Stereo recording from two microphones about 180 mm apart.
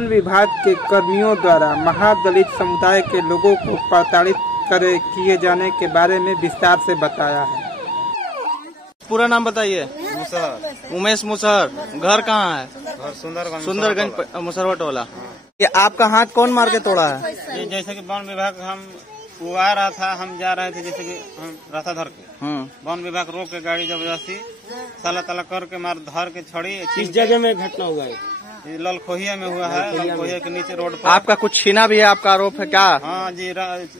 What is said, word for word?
विभाग के कर्मियों द्वारा महादलित समुदाय के लोगों को प्रताड़ित करे किए जाने के बारे में विस्तार से बताया है। पूरा नाम बताइए। उमेश मुसहर। घर कहाँ है? घर सुंदरगंज सुंदरगंज मुसहर टोला। ये आपका हाथ कौन मार के तोड़ा है? ये जैसे कि वन विभाग हम वो आ रहा था, हम जा रहे थे, जैसे कि हम रास्ता धर के वन विभाग रोक के गाड़ी जबरदस्ती साला ताला करके मार धर के छड़ी। किस जगह में घटना हुआ है? ये ललखोहिया में हुआ है। ललखोहिया के नीचे रोड पर। आपका कुछ छीना भी है, आपका आरोप है क्या? हाँ जी,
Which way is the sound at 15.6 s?
15° left (ahead or behind).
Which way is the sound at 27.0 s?
65° left (ahead or behind).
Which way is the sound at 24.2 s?
60° right (ahead or behind).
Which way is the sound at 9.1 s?
Centre (ahead or behind).